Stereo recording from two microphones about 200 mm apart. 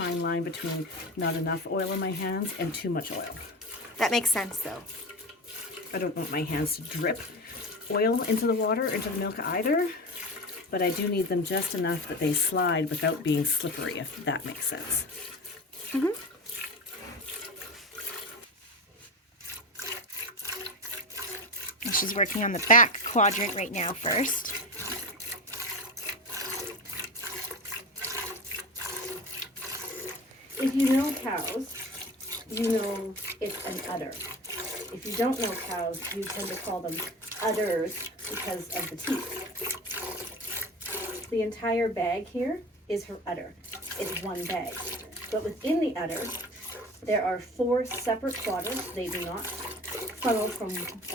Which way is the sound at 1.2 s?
55° left (ahead or behind).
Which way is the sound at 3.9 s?
Centre (ahead or behind).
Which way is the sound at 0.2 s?
55° left (ahead or behind).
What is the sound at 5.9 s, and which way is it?
Speech, 50° left (ahead or behind).